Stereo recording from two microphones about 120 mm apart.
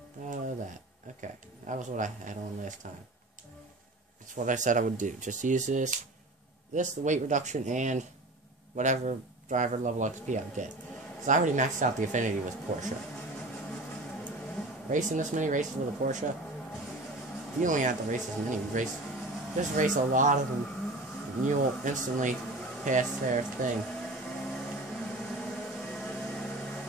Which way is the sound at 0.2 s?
90° right.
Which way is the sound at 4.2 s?
90° right.